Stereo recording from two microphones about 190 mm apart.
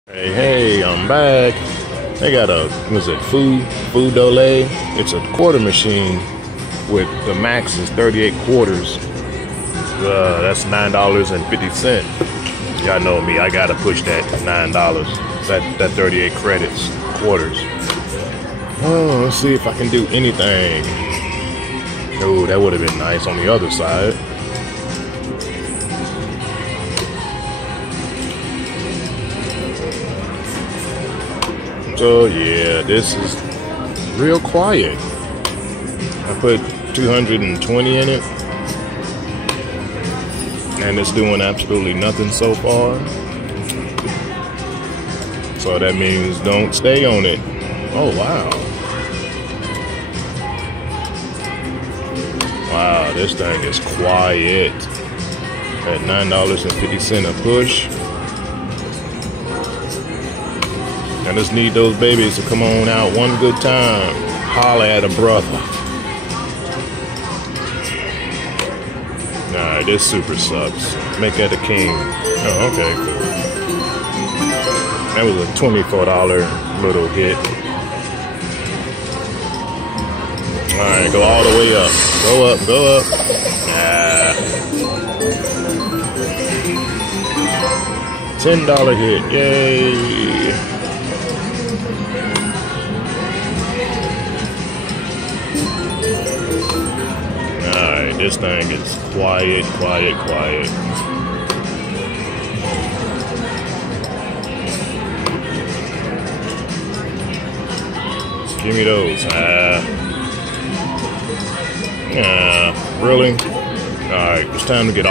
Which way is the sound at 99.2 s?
40° right (ahead or behind).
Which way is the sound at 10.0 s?
10° right (ahead or behind).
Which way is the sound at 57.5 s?
40° right (ahead or behind).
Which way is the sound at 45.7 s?
30° right (ahead or behind).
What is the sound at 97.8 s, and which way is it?
Music, 35° right (ahead or behind).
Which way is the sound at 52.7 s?
30° right (ahead or behind).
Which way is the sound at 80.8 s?
40° right (ahead or behind).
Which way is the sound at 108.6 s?
40° right (ahead or behind).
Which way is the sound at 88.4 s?
35° right (ahead or behind).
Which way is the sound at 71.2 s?
35° right (ahead or behind).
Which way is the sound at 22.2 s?
25° right (ahead or behind).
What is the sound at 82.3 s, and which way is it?
Speech, 45° right (ahead or behind).